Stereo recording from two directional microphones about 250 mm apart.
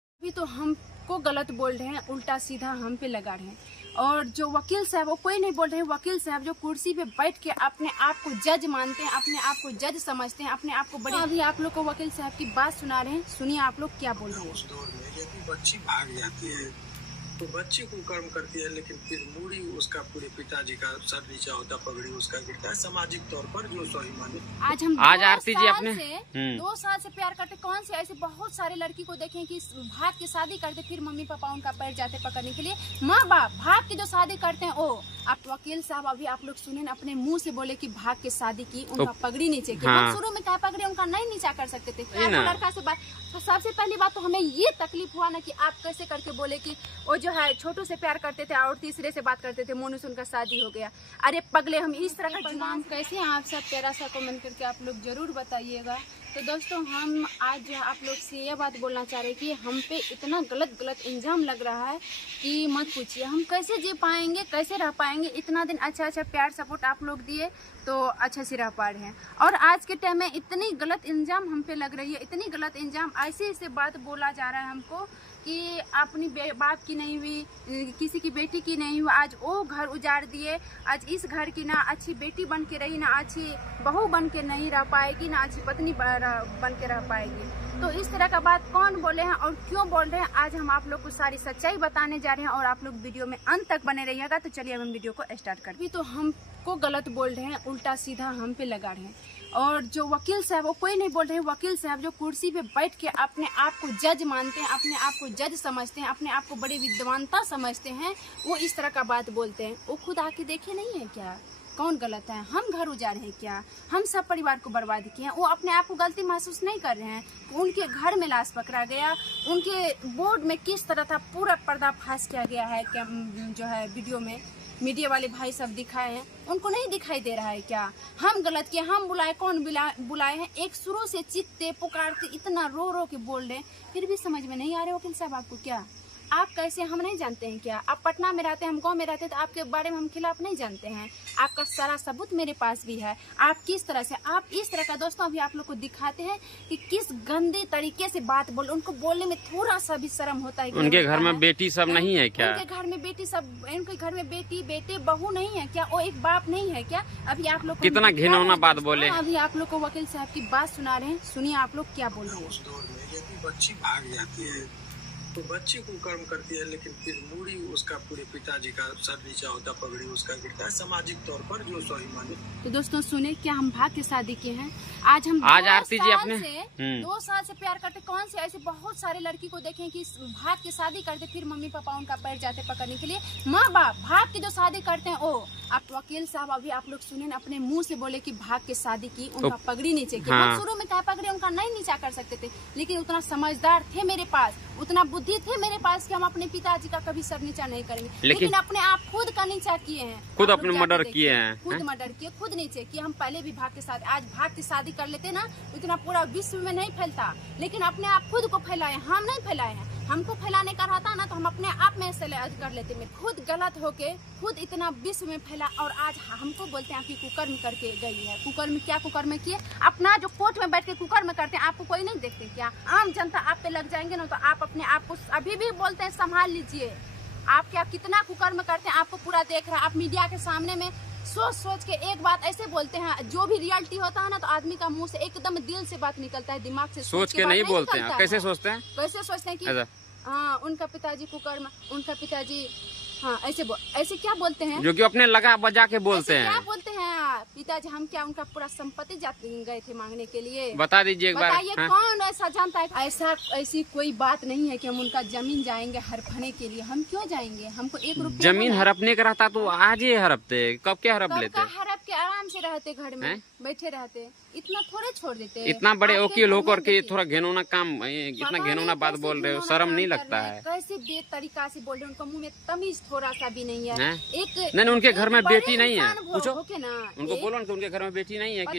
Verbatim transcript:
अभी तो हमको गलत बोल रहे हैं, उल्टा सीधा हम पे लगा रहे हैं। और जो वकील साहब, वो कोई नहीं बोल रहे हैं, वकील साहब जो कुर्सी पे बैठ के अपने आप को जज मानते हैं, अपने आप को जज समझते हैं, अपने आप को बड़े। अभी आप लोग को वकील साहब की बात सुना रहे हैं, सुनिए आप लोग क्या बोल रहे हैं। उस दौर में यदि बच्ची भाग जाती है तो बच्ची को कर्म करती है, लेकिन फिर मूड़ी उसका पूरे पिताजी का सर नीचा होता, पगड़ी उसका गिरता है, सामाजिक तौर पर जो सही माने। आज हम आज आरती जी अपने दो साल से प्यार करते, कौन से ऐसे बहुत सारे लड़की को देखें कि भाग के शादी करते, फिर मम्मी पापा उनका पैर जाते पकड़ने के लिए, माँ बाप भाग के जो शादी करते हैं। ओ आप वकील साहब अभी आप लोग सुने ना, अपने मुँह से बोले की भाग के शादी की, उनका पगड़ी नीचे की। हम शुरू में क्या पगड़ी उनका नहीं नीचा कर सकते थे। लड़का से बात, सबसे पहली बात तो हमें ये तकलीफ हुआ ना कि आप कैसे करके बोले कि वो जो है छोटू से प्यार करते थे और तीसरे से बात करते थे, मोनू से उनका शादी हो गया। अरे पगले, हम इस तरह का जुबान कैसे हैं? आप सब प्यारा सा कमेंट करके आप लोग जरूर बताइएगा। तो दोस्तों हम आज जो आप लोग से ये बात बोलना चाह रहे हैं कि हम पे इतना गलत गलत इल्जाम लग रहा है कि मत पूछिए। हम कैसे जी पाएंगे, कैसे रह पाएंगे? इतना दिन अच्छा अच्छा प्यार सपोर्ट आप लोग दिए तो अच्छा से रह पा रहे हैं, और आज के टाइम में इतनी गलत इल्जाम हम पे लग रही है, इतनी गलत इल्जाम, ऐसे ऐसे बात बोला जा रहा है हमको कि अपनी बाप की नहीं हुई, किसी की बेटी की नहीं हुई, आज वो घर उजाड़ दिए, आज इस घर की ना अच्छी बेटी बन के रही, ना अच्छी बहू बन के नहीं रह पाएगी, ना अच्छी पत्नी बन के रह पाएगी। तो इस तरह का बात कौन बोले हैं और क्यों बोल रहे हैं, आज हम आप लोग को सारी सच्चाई बताने जा रहे हैं, और आप लोग वीडियो में अंत तक बने रहिएगा। तो चलिए अब हम वीडियो को स्टार्ट करते हैं। अभी तो हमको गलत बोल रहे हैं, उल्टा सीधा हम पे लगा रहे हैं। और जो वकील साहब, वो कोई नहीं बोल रहे हैं, वकील साहब जो कुर्सी पे बैठ के अपने आप को जज मानते हैं, अपने आप को जज समझते हैं, अपने आप को बड़े विद्वानता समझते हैं, वो इस तरह का बात बोलते हैं। वो खुद आके देखे नहीं है क्या कौन गलत है? हम घर उजाड़े हैं क्या? हम सब परिवार को बर्बाद किए हैं? वो अपने आप को गलती महसूस नहीं कर रहे हैं। उनके घर में लाश पकड़ा गया, उनके बोर्ड में किस तरह था पूरा पर्दाफाश किया गया है, क्या जो है वीडियो में मीडिया वाले भाई सब दिखाए हैं, उनको नहीं दिखाई दे रहा है क्या? हम गलत किए, हम बुलाए, कौन बुलाए हैं? एक शुरू से चित्ते पुकारते इतना रो रो के बोल रहे हैं, फिर भी समझ में नहीं आ रहे वकील साहब आपको क्या? आप कैसे, हम नहीं जानते हैं क्या? आप पटना में रहते हैं, हम गांव में रहते हैं, तो आपके बारे में हम खिलाफ नहीं जानते हैं? आपका सारा सबूत मेरे पास भी है। आप किस तरह से, आप इस तरह का, दोस्तों अभी आप लोग को दिखाते हैं कि किस गंदे तरीके से बात बोल, उनको बोलने में थोड़ा सा भी शर्म होता है। उनके घर में बेटी सब नहीं है क्या? उनके घर में बेटी सब, उनके घर में बेटी बेटे बहू नहीं है क्या? वो एक बाप नहीं है क्या? अभी आप लोग कितना घिनौना बात बोले। अभी आप लोग को वकील साहब की बात सुना रहे हैं, सुनिए आप लोग क्या बोल रहे हैं। उस दौर में यदि बच्ची भाग जाती है तो बच्ची को कर्म करती है, लेकिन फिर मूड़ी उसका पूरे पिताजी का सर नीचा होता, पगड़ी उसका गिरता है, सामाजिक तौर पर जो सही माने। तो दोस्तों सुने, क्या हम भाग के शादी किए हैं? आज हम आज आरती जी अपने दो साल से प्यार करते, कौन से ऐसे बहुत सारे लड़की को देखें कि भाग के शादी करते, फिर मम्मी पापा उनका पैर जाते पकड़ने के लिए, माँ बाप भाग के जो शादी करते हैं। ओ आप वकील साहब अभी आप लोग सुने ना, अपने मुँह से बोले की भाग के शादी की, उनका पगड़ी नीचे की। हम शुरू में क्या पगड़ी उनका नहीं नीचा कर सकते थे, लेकिन उतना समझदार थे मेरे पास, उतना बुद्धि थे मेरे पास कि हम अपने पिताजी का कभी सर नीचा नहीं करेंगे, लेकिन, लेकिन अपने आप खुद का नीचा किए हैं, खुद अपने मर्डर किए हैं, खुद मर्डर किए, खुद नीचे किए। हम पहले भी भाग के साथ, आज भाग की शादी कर लेते ना, इतना पूरा विश्व में नहीं फैलता, लेकिन अपने आप खुद को फैलाए, हम नहीं फैलाए हैं। हमको फैलाने का रहता ना तो हम अपने आप में से कर लेते में, खुद गलत होके खुद इतना विश्व में फैला, और आज हमको बोलते हैं आपकी कुकर्म करके गई है। कुकर्म क्या कुकर्म किए? अपना जो कोर्ट में बैठ के कुकर्म करते हैं, आपको कोई नहीं देखते क्या? आम जनता आप पे लग जाएंगे ना, तो आप अपने आप को अभी भी बोलते हैं संभाल लीजिए। आप क्या कितना कुकर्म करते हैं आपको पूरा देख रहा है। आप मीडिया के सामने में सोच सोच के एक बात ऐसे बोलते हैं, जो भी रियलिटी होता है ना, तो आदमी का मुंह से एकदम दिल से बात निकलता है, दिमाग से सोच के नहीं बोलते हैं। कैसे सोचते हैं? कैसे सोचते हैं कि हाँ उनका पिताजी कुकर्म, उनका पिताजी, हाँ ऐसे ऐसे क्या बोलते हैं, जो कि अपने लगा बजा के बोलते हैं। क्या बोलते हैं? पिताजी हम क्या उनका पूरा संपत्ति जाते गए थे मांगने के लिए? बता दीजिए एक बार। बताइए कौन ऐसा जानता है? ऐसा ऐसी कोई बात नहीं है कि हम उनका जमीन जाएंगे हड़पने के लिए। हम क्यों जाएंगे? हमको एक रुपया जमीन हड़पने का रहता तो आज ही हड़पते, कब क्या हड़प लेते? हड़प के आराम से रहते, घर में बैठे रहते, इतना थोड़े छोड़ देते। इतना बड़े वकील होकर के थोड़ा घिनौना काम, इतना घिनौना बात बोल रहे हो, शर्म नहीं लगता है? कैसे बेतरीका से बोल रहे, उनका मुँह में तमीज थोड़ा सा भी नहीं है। एक नहीं, उनके घर में बेटी नहीं है, पूछो ना, उनको बोलो उनके घर में बेटी नहीं है।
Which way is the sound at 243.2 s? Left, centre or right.
Centre.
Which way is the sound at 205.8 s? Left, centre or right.
Centre.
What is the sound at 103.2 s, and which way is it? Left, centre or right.
Speech, centre.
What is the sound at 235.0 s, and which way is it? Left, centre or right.
Speech, centre.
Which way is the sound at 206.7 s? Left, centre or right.
Centre.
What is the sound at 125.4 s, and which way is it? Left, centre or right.
A woman's voice, centre.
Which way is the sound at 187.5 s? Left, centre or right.
Centre.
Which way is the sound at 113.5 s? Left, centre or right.
Left.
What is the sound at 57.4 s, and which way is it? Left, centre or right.
Speech, centre.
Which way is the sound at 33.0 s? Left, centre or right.
Centre.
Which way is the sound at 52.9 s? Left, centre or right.
Left.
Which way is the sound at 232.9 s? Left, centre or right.
Centre.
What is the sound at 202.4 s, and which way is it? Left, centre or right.
Speech, centre.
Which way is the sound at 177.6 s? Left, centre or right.
Centre.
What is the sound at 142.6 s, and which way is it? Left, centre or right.
Speech, left.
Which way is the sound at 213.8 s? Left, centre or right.
Centre.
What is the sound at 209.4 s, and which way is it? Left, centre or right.
Speech, left.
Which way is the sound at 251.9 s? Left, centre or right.
Centre.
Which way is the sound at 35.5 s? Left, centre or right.
Centre.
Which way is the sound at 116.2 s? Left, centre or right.
Left.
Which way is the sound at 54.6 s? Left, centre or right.
Left.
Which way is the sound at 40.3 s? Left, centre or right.
Centre.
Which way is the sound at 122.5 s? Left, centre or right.
Centre.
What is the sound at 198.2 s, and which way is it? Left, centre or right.
Speech, centre.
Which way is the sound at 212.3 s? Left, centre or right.
Centre.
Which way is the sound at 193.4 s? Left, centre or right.
Centre.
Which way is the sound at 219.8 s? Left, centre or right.
Centre.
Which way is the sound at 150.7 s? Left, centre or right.
Centre.